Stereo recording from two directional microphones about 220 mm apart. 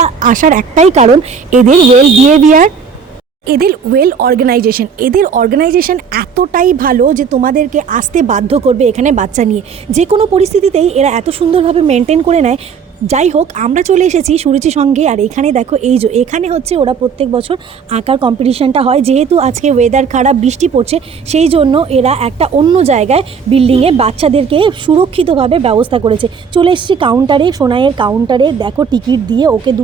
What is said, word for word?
আসার একটাই কারণ এদের ওয়েল বিহেভিয়ার, এদের ওয়েল অর্গানাইজেশন। এদের অর্গানাইজেশন এতটাই ভালো যে তোমাদেরকে আসতে বাধ্য করবে এখানে বাচ্চা নিয়ে। যে কোনো পরিস্থিতিতেই এরা এত সুন্দরভাবে মেনটেন করে নেয়। যাই হোক, আমরা চলে এসেছি সুরুচি সঙ্গে। আর এখানে দেখো, এই যে এখানে হচ্ছে ওরা প্রত্যেক বছর আঁকার কম্পিটিশানটা হয়। যেহেতু আজকে ওয়েদার খারাপ, বৃষ্টি পড়ছে, সেই জন্য এরা একটা অন্য জায়গায় বিল্ডিংয়ে বাচ্চাদেরকে সুরক্ষিতভাবে ব্যবস্থা করেছে। চলে এসেছি কাউন্টারে, সোনাইয়ের কাউন্টারে। দেখো টিকিট দিয়ে ওকে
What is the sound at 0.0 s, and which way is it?
A woman's voice, 35° right (ahead or behind).